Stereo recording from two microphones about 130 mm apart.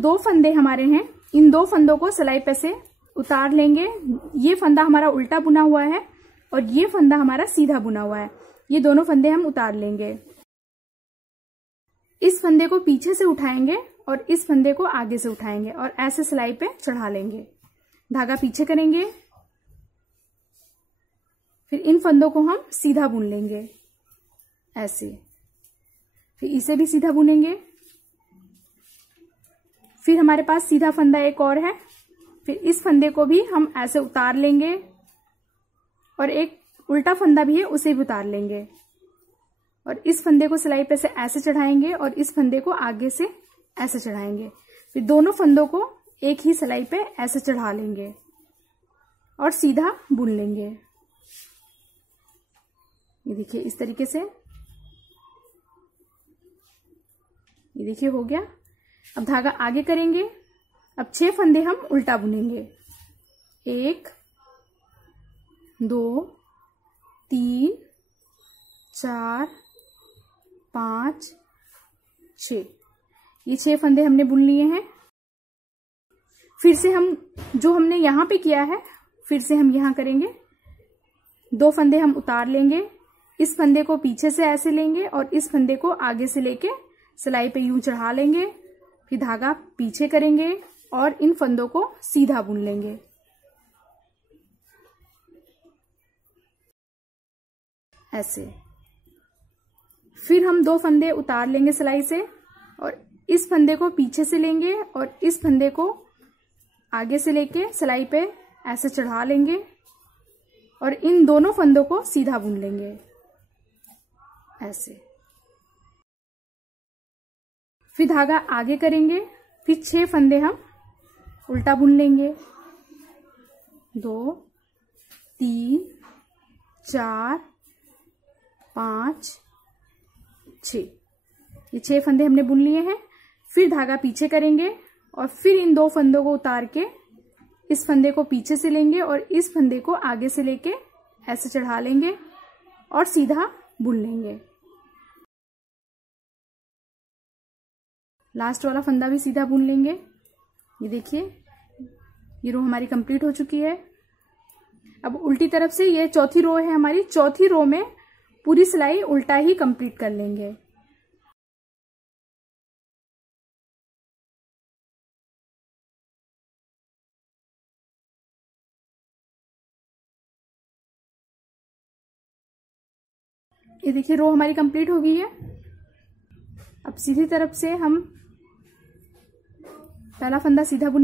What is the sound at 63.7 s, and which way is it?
Speech, 25° right (ahead or behind).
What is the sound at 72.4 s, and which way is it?
A woman's voice, 25° right (ahead or behind).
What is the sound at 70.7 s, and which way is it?
A woman's voice, 25° right (ahead or behind).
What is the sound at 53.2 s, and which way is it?
Speech, 25° right (ahead or behind).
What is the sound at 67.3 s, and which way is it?
Speech, 25° right (ahead or behind).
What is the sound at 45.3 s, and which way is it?
Speech, 25° right (ahead or behind).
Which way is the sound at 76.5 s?
20° right (ahead or behind).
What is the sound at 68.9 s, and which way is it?
Speech, 25° right (ahead or behind).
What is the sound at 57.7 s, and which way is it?
Speech, 25° right (ahead or behind).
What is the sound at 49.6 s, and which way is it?
Speech, 25° right (ahead or behind).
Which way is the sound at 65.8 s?
25° right (ahead or behind).